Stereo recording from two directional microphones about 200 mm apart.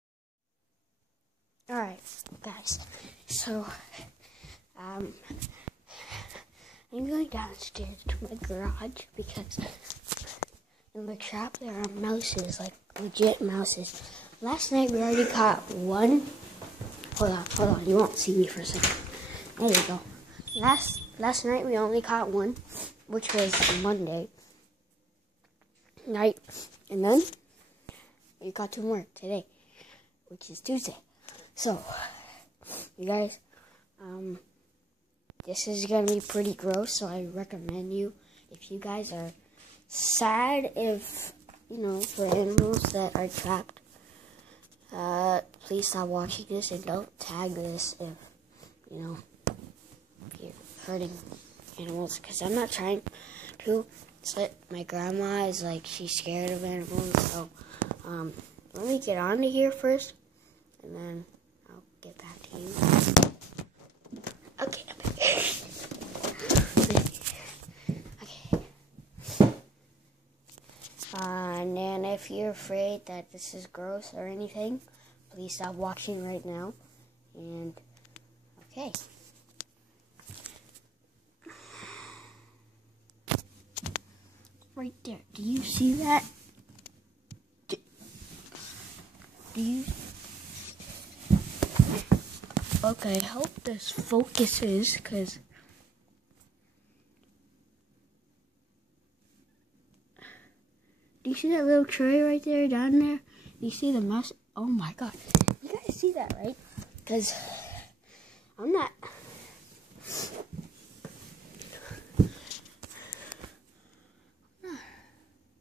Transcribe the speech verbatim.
Alright, guys, so, um, I'm going downstairs to my garage because in the trap there are mouses, like legit mouses. Last night we already caught one. Hold on, hold on, you won't see me for a second. There you go. Last, last night we only caught one, which was Monday night, and then we caught two more today, which is Tuesday. So, you guys, um, this is going to be pretty gross, so I recommend you, if you guys are sad if, you know, for animals that are trapped, uh, please stop watching this and don't tag this if, you know, if you're hurting animals, because I'm not trying to. It's like my grandma is like, she's scared of animals, so, um, let me get on to here first, and then I'll get back to you. Okay. Okay. Uh, and then if you're afraid that this is gross or anything, please stop watching right now. And, okay. Right there. Do you see that? Do, do you... Okay, I hope this focuses, because do you see that little tray right there, down there? Do you see the mess? Oh my god. You guys see that, right? Because I'm not...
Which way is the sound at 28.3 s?
15° left (ahead or behind).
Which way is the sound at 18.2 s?
Centre (ahead or behind).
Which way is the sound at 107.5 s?
10° left (ahead or behind).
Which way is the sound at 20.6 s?
15° right (ahead or behind).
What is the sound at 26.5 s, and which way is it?
Speech, 15° left (ahead or behind).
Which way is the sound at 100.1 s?
10° left (ahead or behind).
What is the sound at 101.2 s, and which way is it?
Speech, 5° left (ahead or behind).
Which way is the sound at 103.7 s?
5° left (ahead or behind).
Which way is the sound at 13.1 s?
20° right (ahead or behind).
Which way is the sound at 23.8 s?
15° left (ahead or behind).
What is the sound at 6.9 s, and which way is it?
Speech, centre (ahead or behind).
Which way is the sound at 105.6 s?
10° right (ahead or behind).